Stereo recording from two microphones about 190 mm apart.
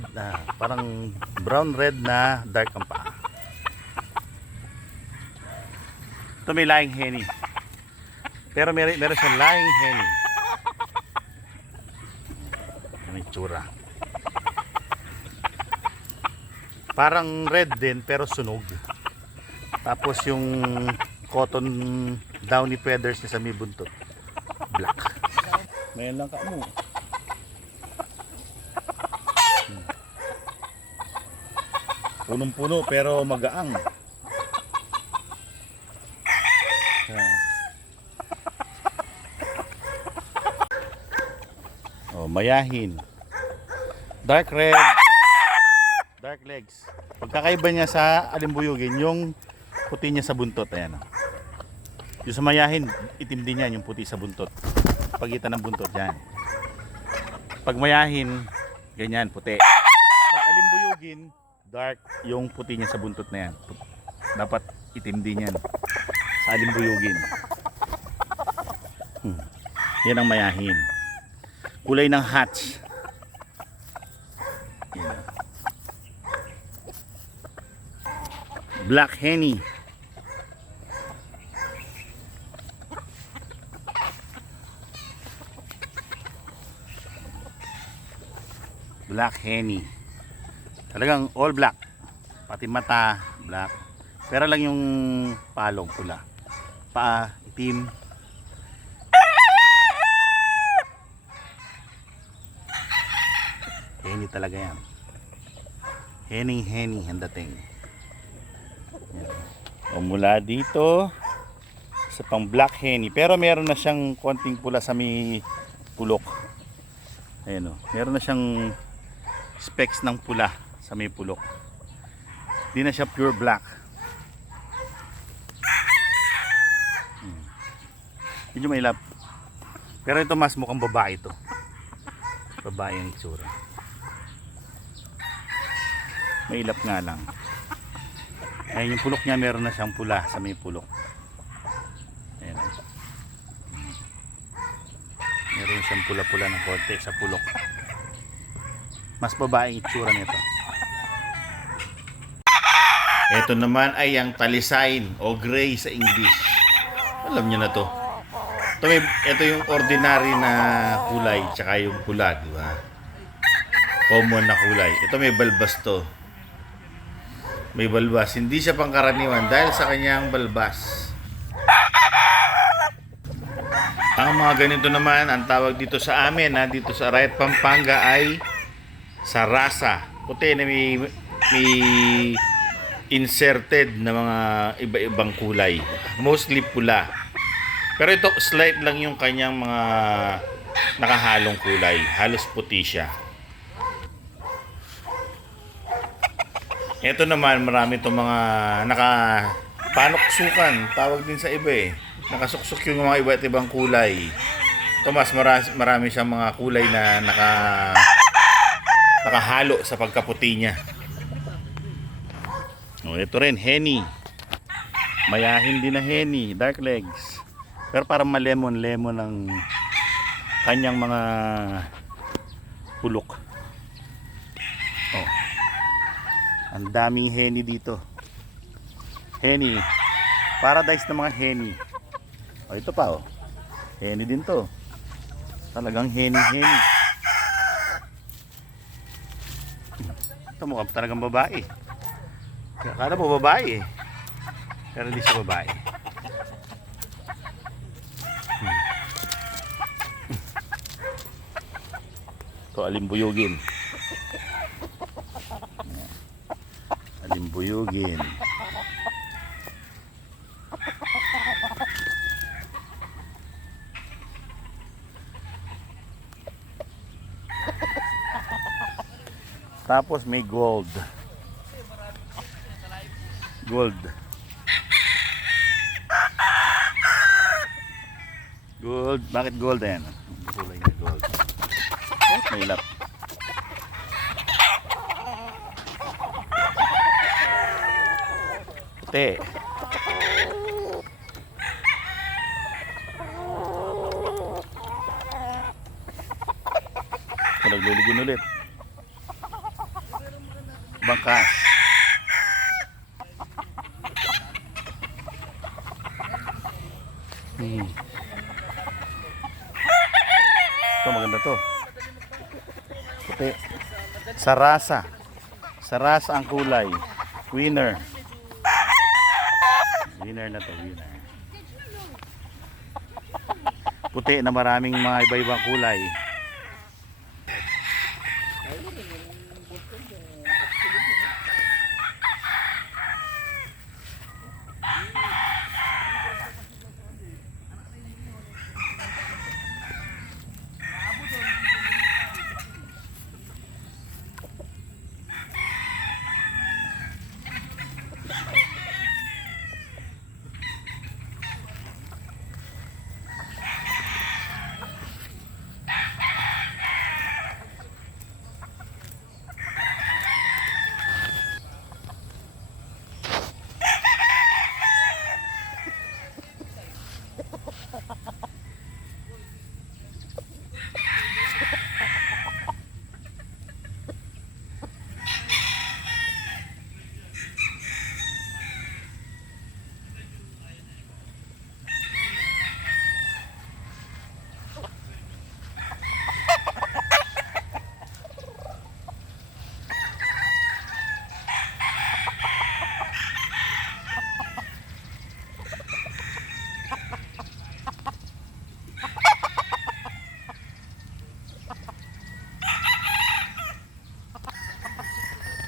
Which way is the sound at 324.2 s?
15° right (ahead or behind).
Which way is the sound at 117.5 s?
10° right (ahead or behind).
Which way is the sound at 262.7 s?
30° left (ahead or behind).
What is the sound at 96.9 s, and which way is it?
Speech, 10° right (ahead or behind).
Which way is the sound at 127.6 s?
55° left (ahead or behind).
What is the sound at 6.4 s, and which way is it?
Speech, 10° right (ahead or behind).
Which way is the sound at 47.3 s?
20° right (ahead or behind).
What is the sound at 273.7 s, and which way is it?
Speech, 15° left (ahead or behind).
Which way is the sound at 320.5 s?
35° right (ahead or behind).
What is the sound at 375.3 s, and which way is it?
Chicken, 30° left (ahead or behind).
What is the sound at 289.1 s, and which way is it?
Chicken, 10° right (ahead or behind).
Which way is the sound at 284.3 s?
30° right (ahead or behind).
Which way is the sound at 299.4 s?
10° right (ahead or behind).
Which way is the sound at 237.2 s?
60° left (ahead or behind).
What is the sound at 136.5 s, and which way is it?
Speech, 10° right (ahead or behind).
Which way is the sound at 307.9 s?
65° right (ahead or behind).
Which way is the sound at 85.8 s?
55° left (ahead or behind).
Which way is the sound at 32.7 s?
25° right (ahead or behind).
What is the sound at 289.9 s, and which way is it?
Chicken, 75° right (ahead or behind).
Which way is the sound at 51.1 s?
60° left (ahead or behind).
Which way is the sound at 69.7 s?
20° left (ahead or behind).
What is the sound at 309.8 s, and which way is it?
Chicken, 75° right (ahead or behind).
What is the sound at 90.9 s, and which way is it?
Speech, 15° right (ahead or behind).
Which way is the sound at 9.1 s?
50° left (ahead or behind).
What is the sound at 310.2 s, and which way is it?
Chicken, 70° right (ahead or behind).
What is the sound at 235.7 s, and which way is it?
Speech, 15° left (ahead or behind).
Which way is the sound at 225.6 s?
35° left (ahead or behind).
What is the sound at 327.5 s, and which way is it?
Chicken, 45° left (ahead or behind).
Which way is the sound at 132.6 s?
15° right (ahead or behind).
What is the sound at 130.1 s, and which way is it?
Speech, 10° right (ahead or behind).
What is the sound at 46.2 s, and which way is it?
Goose, 15° right (ahead or behind).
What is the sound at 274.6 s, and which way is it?
Chicken, 75° right (ahead or behind).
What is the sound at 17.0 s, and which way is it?
Speech, 20° right (ahead or behind).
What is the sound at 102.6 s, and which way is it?
Chicken, 20° right (ahead or behind).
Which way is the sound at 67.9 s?
20° right (ahead or behind).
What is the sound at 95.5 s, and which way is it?
A man's voice, 15° right (ahead or behind).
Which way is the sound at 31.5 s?
10° left (ahead or behind).